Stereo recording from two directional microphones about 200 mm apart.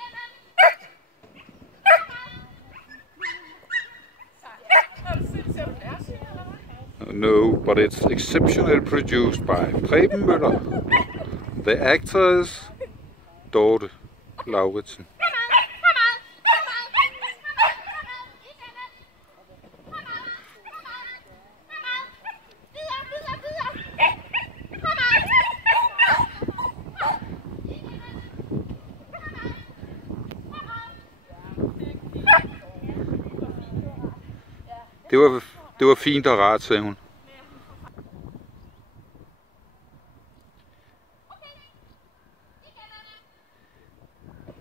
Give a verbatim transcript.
No, but it's exceptionally produced by Preben Møller. The actor is Dorte Lauritsen. Det var, det var fint og rart, sagde hun.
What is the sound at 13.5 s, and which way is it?
Dog, 5° left (ahead or behind).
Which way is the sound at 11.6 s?
5° left (ahead or behind).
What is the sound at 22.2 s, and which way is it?
Fowl, 35° right (ahead or behind).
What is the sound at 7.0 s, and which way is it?
Speech, 5° left (ahead or behind).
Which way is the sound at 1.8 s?
45° right (ahead or behind).